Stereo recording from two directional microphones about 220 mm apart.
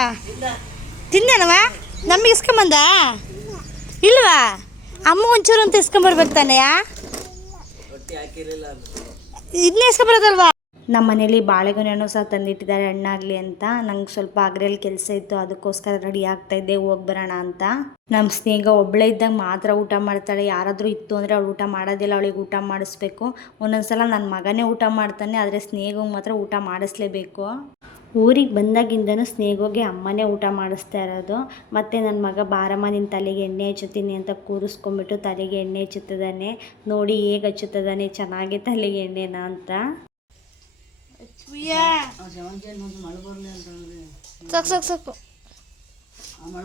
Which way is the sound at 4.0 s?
10° left (ahead or behind).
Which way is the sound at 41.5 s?
10° left (ahead or behind).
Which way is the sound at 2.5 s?
15° left (ahead or behind).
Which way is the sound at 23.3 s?
45° left (ahead or behind).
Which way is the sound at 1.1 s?
5° left (ahead or behind).